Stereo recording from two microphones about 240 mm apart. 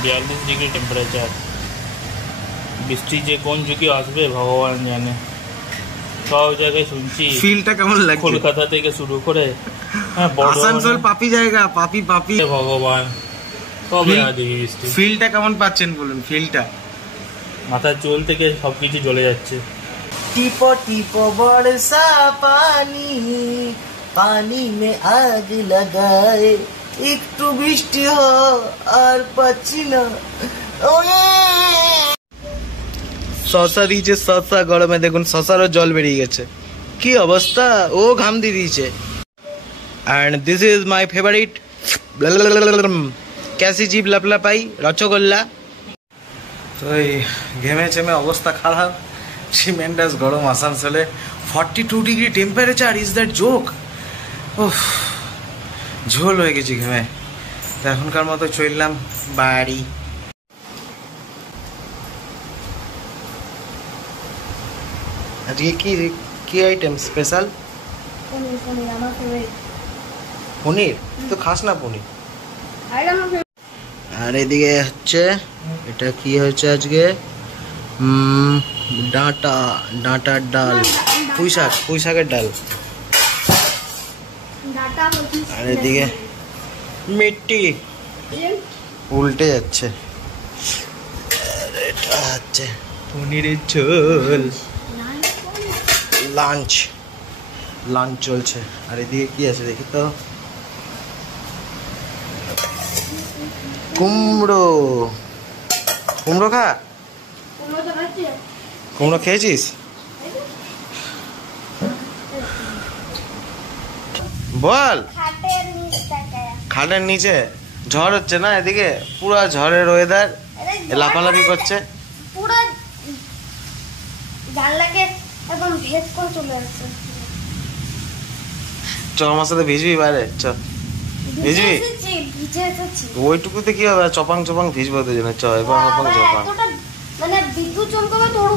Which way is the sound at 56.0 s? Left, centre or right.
Centre.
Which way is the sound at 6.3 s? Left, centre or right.
Left.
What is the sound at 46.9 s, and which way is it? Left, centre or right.
A man's voice, centre.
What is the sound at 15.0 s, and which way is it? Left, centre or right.
Speech, centre.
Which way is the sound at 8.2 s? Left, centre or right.
Left.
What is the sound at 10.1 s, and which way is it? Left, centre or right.
Speech, centre.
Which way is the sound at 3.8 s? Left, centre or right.
Left.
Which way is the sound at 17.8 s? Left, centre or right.
Left.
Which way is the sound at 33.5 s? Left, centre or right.
Centre.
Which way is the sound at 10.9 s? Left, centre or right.
Centre.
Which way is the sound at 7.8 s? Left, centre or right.
Centre.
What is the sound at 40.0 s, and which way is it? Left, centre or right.
Speech, centre.